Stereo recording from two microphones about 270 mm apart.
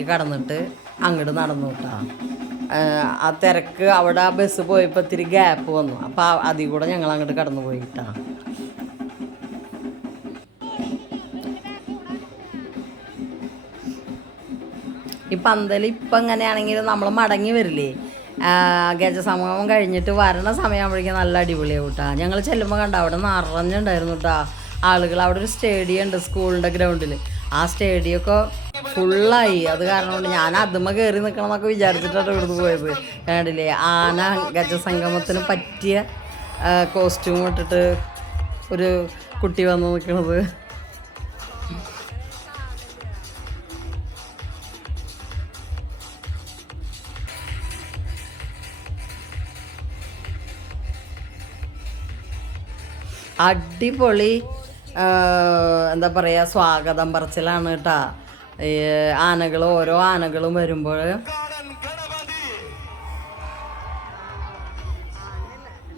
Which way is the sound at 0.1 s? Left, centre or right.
Centre.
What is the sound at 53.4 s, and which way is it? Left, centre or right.
A woman's voice, centre.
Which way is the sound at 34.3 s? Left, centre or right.
Centre.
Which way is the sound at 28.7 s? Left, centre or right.
Centre.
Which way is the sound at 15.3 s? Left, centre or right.
Centre.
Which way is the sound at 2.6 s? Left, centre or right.
Centre.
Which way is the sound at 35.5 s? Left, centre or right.
Centre.